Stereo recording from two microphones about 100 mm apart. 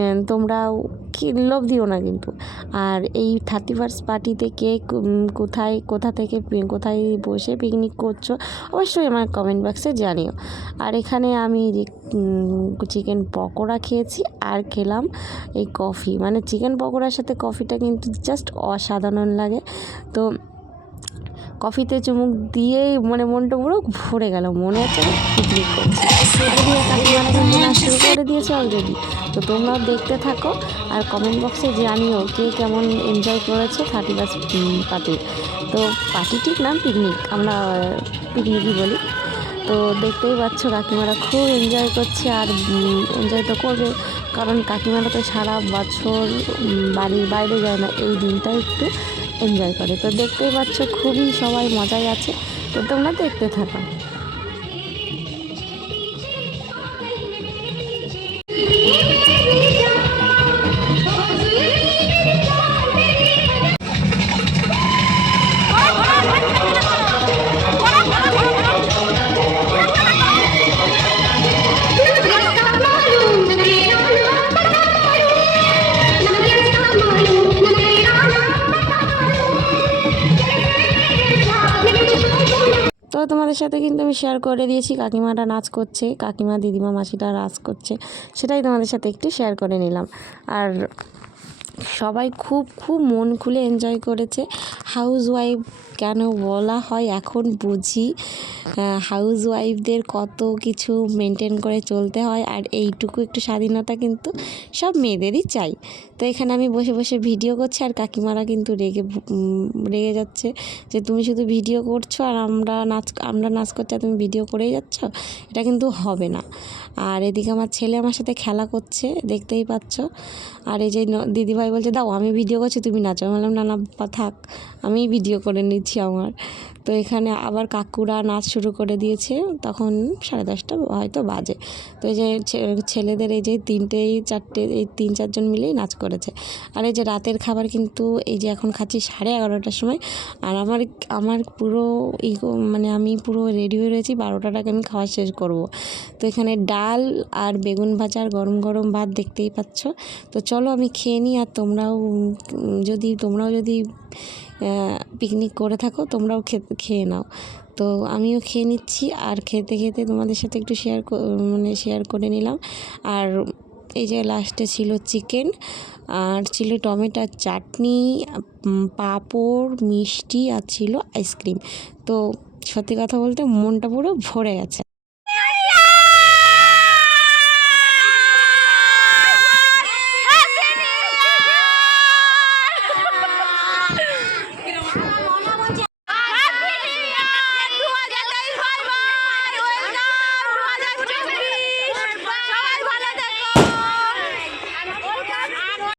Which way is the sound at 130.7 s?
45° right (ahead or behind).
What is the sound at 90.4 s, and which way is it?
Speech, 25° right (ahead or behind).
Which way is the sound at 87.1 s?
45° right (ahead or behind).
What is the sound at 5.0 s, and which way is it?
A woman's voice, 30° right (ahead or behind).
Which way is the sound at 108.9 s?
50° right (ahead or behind).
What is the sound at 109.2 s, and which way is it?
Speech, 35° right (ahead or behind).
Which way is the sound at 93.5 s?
40° right (ahead or behind).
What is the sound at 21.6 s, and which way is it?
A woman's voice, 30° right (ahead or behind).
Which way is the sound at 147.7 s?
40° right (ahead or behind).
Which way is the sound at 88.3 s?
30° right (ahead or behind).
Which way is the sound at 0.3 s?
30° right (ahead or behind).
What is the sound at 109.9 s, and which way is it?
Speech, 55° right (ahead or behind).